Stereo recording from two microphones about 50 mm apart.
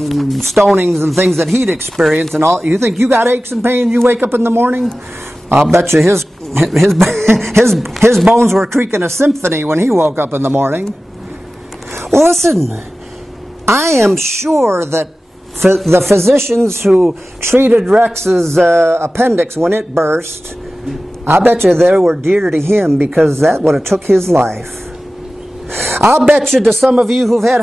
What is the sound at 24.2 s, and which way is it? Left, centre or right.
Speech, right.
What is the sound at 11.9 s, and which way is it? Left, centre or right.
A woman's voice, right.